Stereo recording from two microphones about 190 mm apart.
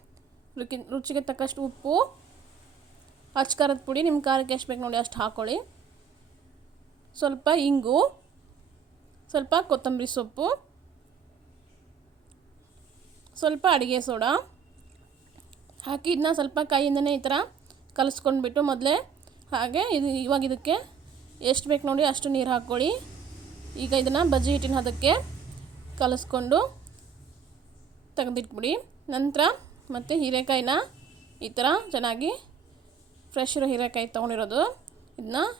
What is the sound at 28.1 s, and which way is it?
A woman's voice, 25° right (ahead or behind).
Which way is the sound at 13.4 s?
25° right (ahead or behind).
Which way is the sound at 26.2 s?
20° right (ahead or behind).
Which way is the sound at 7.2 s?
25° right (ahead or behind).